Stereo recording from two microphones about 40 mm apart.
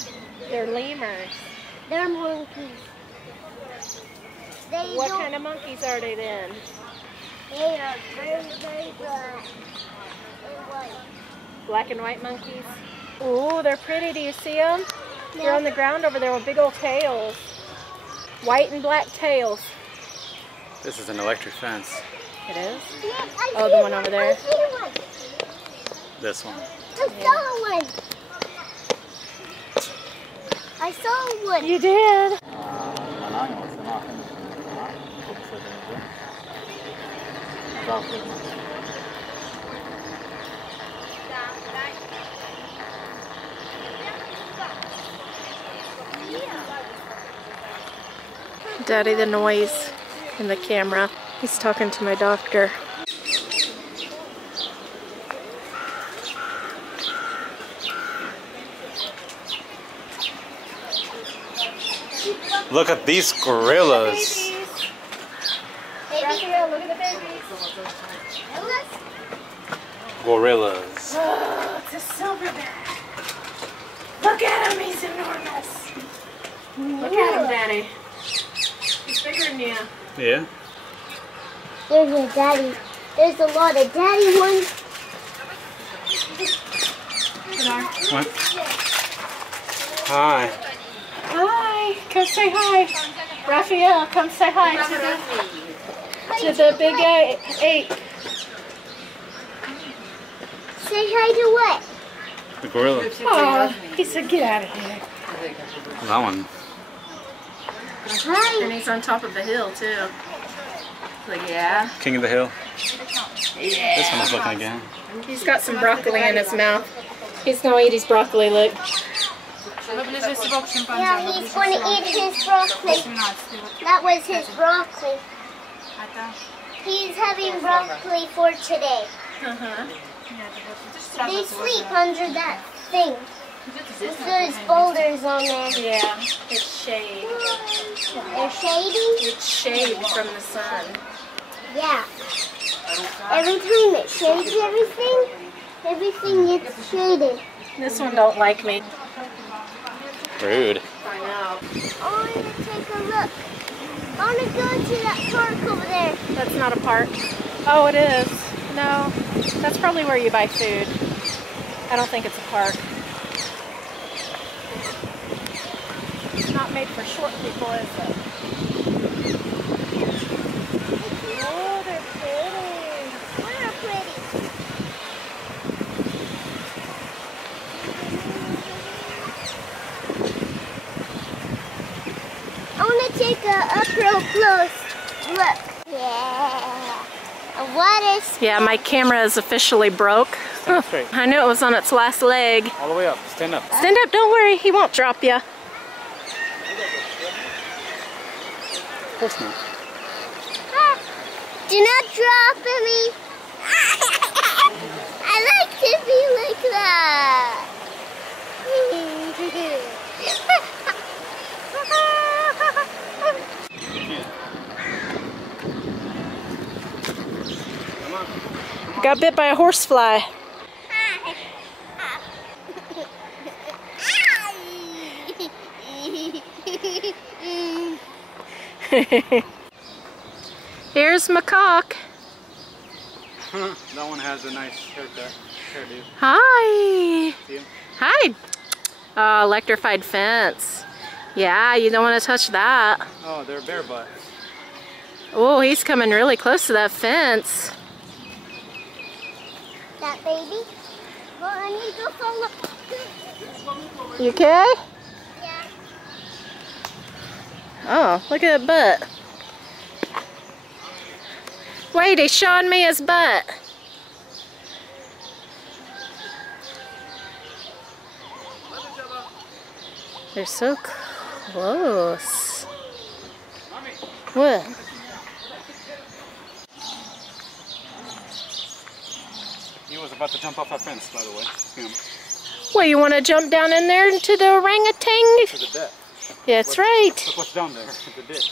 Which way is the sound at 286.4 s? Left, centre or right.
Centre.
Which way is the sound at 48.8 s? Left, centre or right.
Centre.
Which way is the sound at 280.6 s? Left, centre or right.
Centre.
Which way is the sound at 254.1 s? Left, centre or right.
Right.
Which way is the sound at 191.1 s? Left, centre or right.
Centre.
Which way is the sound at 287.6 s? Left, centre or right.
Left.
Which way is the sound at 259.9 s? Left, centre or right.
Centre.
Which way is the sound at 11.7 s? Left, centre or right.
Centre.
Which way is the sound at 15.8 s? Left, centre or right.
Right.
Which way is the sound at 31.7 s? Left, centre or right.
Right.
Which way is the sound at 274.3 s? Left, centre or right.
Centre.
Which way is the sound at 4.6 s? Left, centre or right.
Right.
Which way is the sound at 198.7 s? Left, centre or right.
Centre.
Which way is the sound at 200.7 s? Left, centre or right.
Centre.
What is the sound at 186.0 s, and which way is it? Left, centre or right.
Speech, centre.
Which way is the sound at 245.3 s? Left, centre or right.
Centre.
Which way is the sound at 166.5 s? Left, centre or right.
Centre.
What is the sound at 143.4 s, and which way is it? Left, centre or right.
Speech, centre.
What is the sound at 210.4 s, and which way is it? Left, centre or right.
Goose, centre.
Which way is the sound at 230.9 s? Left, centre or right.
Centre.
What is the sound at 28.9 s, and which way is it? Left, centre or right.
Chop, centre.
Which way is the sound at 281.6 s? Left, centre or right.
Centre.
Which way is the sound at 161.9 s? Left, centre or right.
Centre.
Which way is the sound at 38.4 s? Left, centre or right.
Centre.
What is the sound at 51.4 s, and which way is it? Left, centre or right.
Speech, centre.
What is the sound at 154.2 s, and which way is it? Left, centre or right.
Speech, centre.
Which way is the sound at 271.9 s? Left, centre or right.
Centre.